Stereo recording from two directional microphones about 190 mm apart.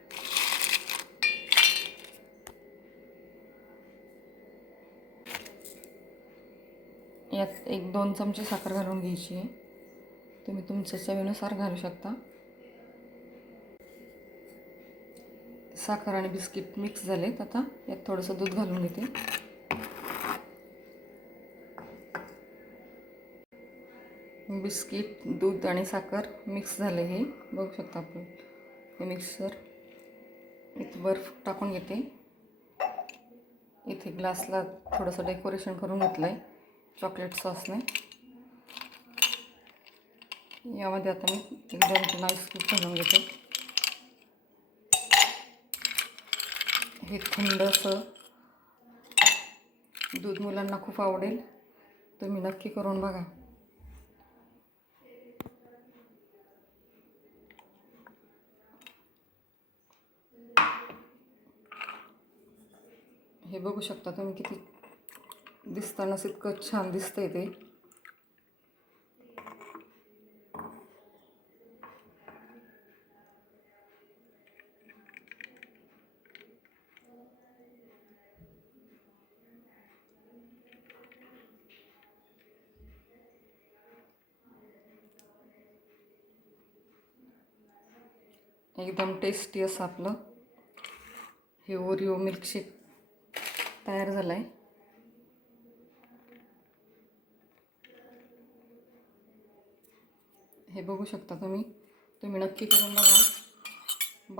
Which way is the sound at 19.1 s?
15° left (ahead or behind).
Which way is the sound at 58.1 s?
10° left (ahead or behind).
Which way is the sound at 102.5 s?
40° right (ahead or behind).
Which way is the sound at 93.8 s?
10° right (ahead or behind).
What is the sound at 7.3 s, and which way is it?
A woman's voice, centre (ahead or behind).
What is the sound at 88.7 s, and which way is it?
Speech, 5° right (ahead or behind).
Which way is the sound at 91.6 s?
5° right (ahead or behind).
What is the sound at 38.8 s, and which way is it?
Coin, 10° right (ahead or behind).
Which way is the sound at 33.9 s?
5° right (ahead or behind).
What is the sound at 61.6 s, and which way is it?
Chewing, 5° right (ahead or behind).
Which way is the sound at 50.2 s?
10° right (ahead or behind).